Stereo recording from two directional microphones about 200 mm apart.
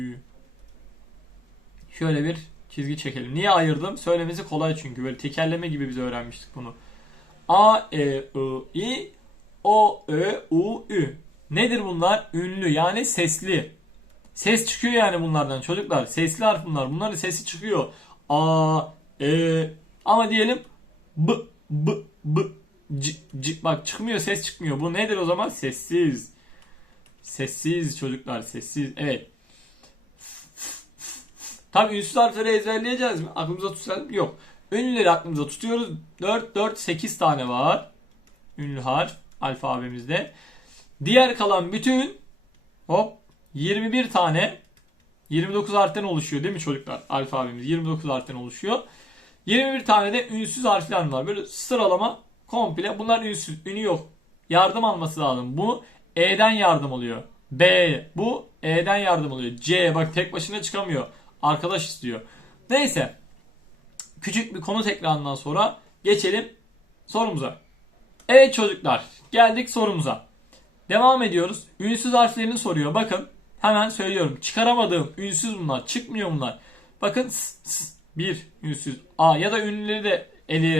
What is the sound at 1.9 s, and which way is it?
Speech, 5° left (ahead or behind).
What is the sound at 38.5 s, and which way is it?
Speech, 5° left (ahead or behind).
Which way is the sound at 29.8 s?
5° left (ahead or behind).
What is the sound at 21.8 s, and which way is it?
Speech, 5° left (ahead or behind).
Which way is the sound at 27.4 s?
10° left (ahead or behind).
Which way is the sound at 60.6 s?
5° left (ahead or behind).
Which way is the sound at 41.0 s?
5° left (ahead or behind).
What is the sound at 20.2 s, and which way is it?
Speech, 10° left (ahead or behind).